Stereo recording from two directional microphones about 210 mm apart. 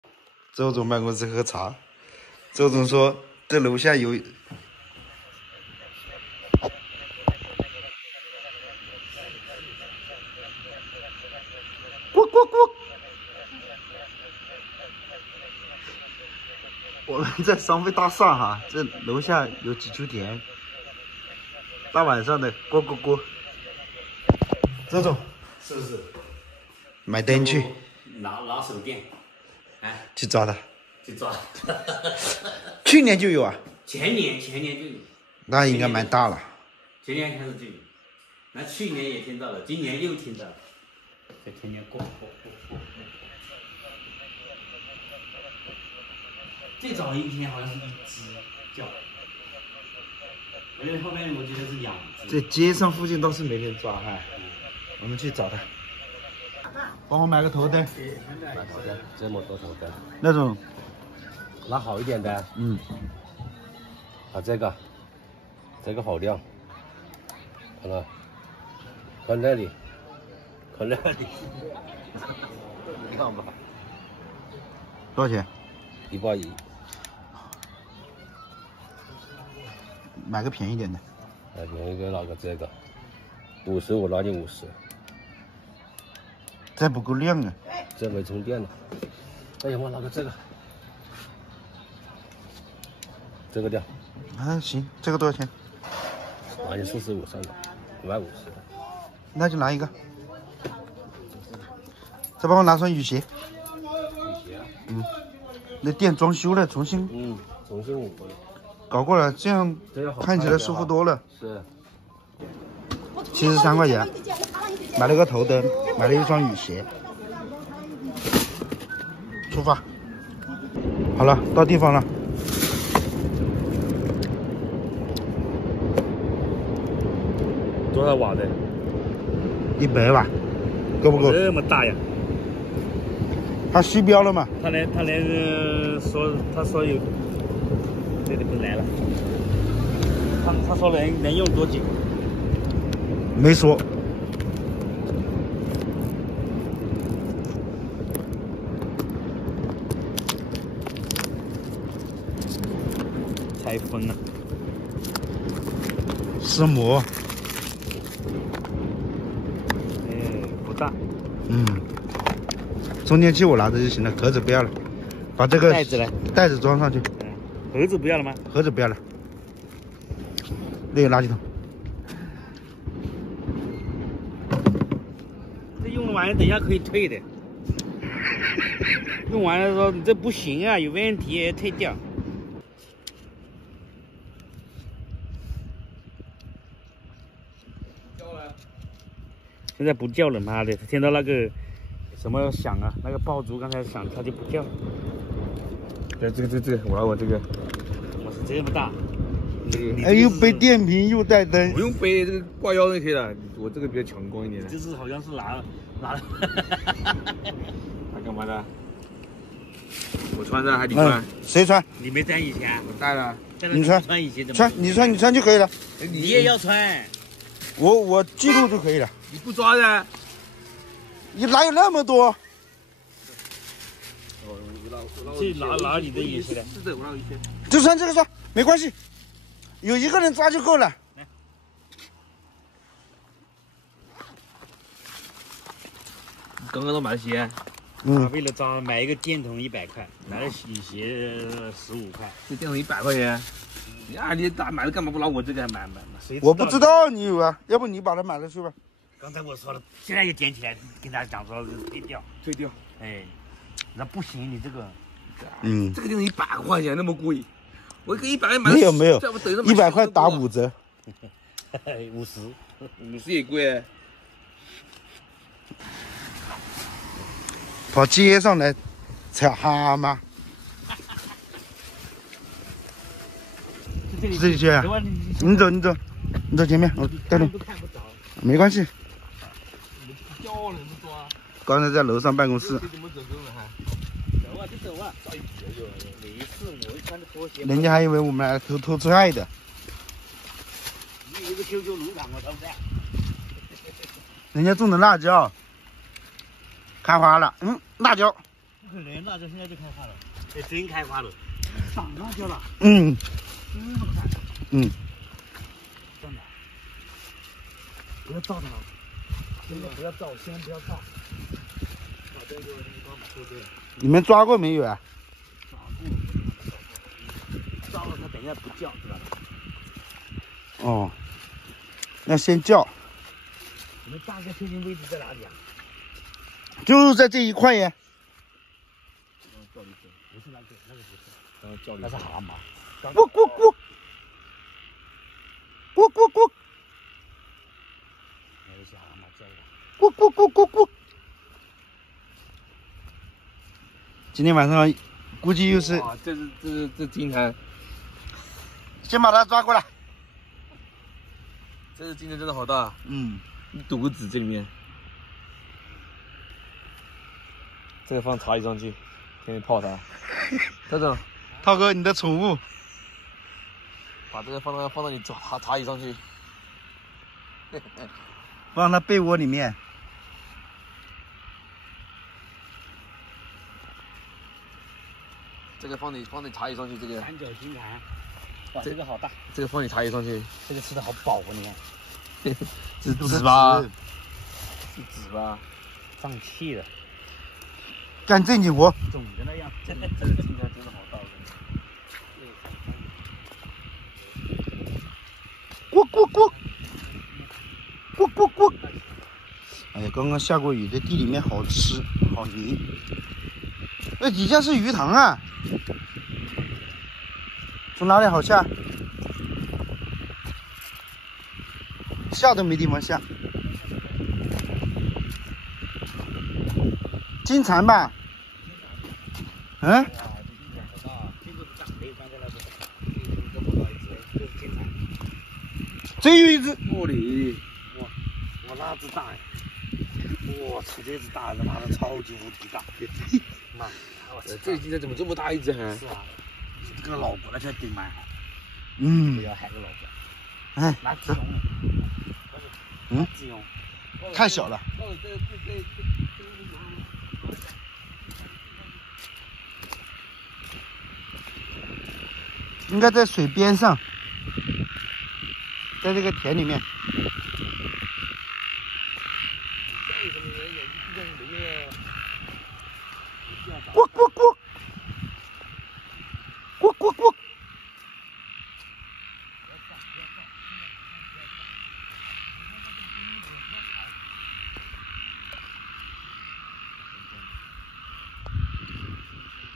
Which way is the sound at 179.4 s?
Centre (ahead or behind).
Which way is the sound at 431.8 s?
5° right (ahead or behind).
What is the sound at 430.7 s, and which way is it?
Speech, centre (ahead or behind).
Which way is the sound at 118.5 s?
5° left (ahead or behind).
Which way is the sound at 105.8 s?
Centre (ahead or behind).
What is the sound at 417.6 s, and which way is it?
Speech, 15° left (ahead or behind).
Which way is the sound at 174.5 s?
Centre (ahead or behind).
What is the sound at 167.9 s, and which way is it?
Speech, 5° left (ahead or behind).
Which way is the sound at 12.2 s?
5° left (ahead or behind).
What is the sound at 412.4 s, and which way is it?
A man's voice, 20° left (ahead or behind).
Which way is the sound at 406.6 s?
25° right (ahead or behind).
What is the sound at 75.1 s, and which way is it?
Speech, 5° right (ahead or behind).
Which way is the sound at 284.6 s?
Centre (ahead or behind).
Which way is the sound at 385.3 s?
15° left (ahead or behind).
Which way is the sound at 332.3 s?
35° left (ahead or behind).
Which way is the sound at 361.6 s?
Centre (ahead or behind).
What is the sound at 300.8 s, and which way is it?
Speech, centre (ahead or behind).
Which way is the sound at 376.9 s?
20° left (ahead or behind).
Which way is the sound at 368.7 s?
5° left (ahead or behind).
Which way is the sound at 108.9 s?
5° left (ahead or behind).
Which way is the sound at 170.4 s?
10° left (ahead or behind).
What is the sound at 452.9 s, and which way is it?
Speech, 5° left (ahead or behind).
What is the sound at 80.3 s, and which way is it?
Speech, 5° left (ahead or behind).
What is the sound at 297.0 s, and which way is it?
Speech, 5° left (ahead or behind).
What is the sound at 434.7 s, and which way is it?
Speech, centre (ahead or behind).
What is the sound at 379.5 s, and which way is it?
Speech, 25° left (ahead or behind).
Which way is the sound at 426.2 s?
Centre (ahead or behind).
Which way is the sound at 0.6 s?
5° left (ahead or behind).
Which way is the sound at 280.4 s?
5° left (ahead or behind).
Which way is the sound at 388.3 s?
5° left (ahead or behind).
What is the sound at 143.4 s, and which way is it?
Speech, 10° left (ahead or behind).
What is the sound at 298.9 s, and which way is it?
Speech, 45° left (ahead or behind).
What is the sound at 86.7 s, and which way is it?
Speech, 5° left (ahead or behind).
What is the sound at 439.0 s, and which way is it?
Speech, 10° left (ahead or behind).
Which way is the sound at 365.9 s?
25° left (ahead or behind).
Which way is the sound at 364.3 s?
10° left (ahead or behind).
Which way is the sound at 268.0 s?
5° left (ahead or behind).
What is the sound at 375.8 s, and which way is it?
Speech, 20° left (ahead or behind).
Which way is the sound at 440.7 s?
10° left (ahead or behind).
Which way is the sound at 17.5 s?
10° left (ahead or behind).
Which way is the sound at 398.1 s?
Centre (ahead or behind).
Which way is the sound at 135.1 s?
45° left (ahead or behind).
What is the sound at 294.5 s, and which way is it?
Speech, 10° left (ahead or behind).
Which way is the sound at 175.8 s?
Centre (ahead or behind).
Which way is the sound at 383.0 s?
25° left (ahead or behind).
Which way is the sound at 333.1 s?
5° left (ahead or behind).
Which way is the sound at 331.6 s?
45° left (ahead or behind).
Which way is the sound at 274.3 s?
5° left (ahead or behind).